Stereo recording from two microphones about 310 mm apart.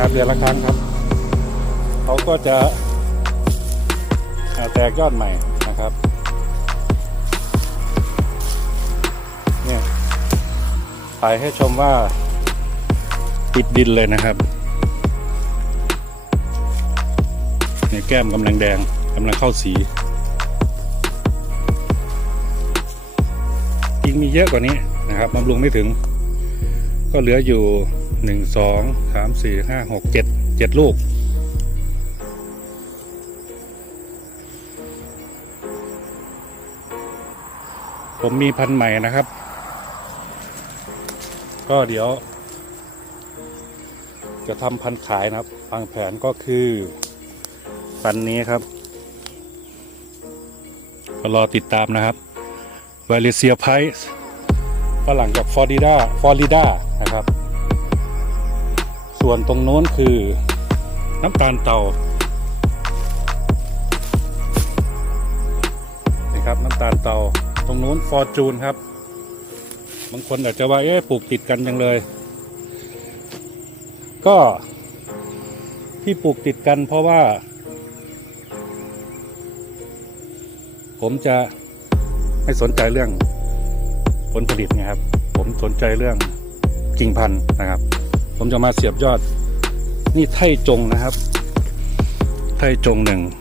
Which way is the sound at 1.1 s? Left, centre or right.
Centre.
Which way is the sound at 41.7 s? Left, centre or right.
Centre.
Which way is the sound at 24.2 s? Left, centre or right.
Right.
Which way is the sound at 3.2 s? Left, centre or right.
Centre.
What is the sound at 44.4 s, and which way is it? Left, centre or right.
Speech, centre.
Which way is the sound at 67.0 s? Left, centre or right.
Centre.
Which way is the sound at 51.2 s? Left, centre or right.
Right.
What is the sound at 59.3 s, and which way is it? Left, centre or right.
Speech, centre.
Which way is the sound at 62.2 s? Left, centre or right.
Centre.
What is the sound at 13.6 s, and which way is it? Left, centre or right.
Speech, centre.